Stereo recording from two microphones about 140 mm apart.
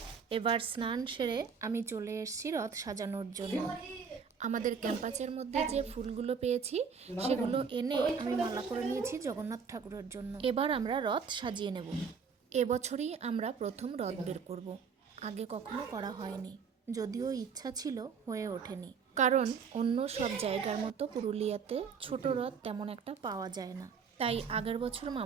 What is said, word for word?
এবার স্নান সেরে আমি চলে এসেছি রথ সাজানোর জন্য। আমাদের ক্যাম্পাসের মধ্যে যে ফুলগুলো পেয়েছি সেগুলো এনে আমি মালা করে নিয়েছি জগন্নাথ ঠাকুরের জন্য। এবার আমরা রথ সাজিয়ে নেব। এবছরই আমরা প্রথম রথ বের করব, আগে কখনো করা হয়নি, যদিও ইচ্ছা ছিল হয়ে ওঠেনি, কারণ অন্য সব জায়গার মতো পুরুলিয়াতে ছোট রথ তেমন একটা পাওয়া যায় না। তাই আগের বছর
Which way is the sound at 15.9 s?
30° right (ahead or behind).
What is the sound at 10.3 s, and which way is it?
A woman's voice, 40° right (ahead or behind).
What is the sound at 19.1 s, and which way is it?
A woman's voice, 55° right (ahead or behind).